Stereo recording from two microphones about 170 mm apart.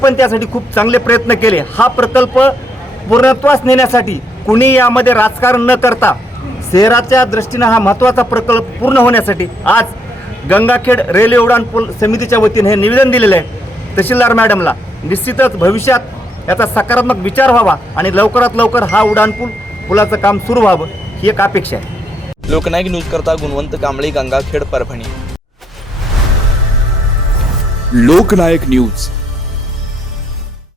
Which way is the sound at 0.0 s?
15° left (ahead or behind).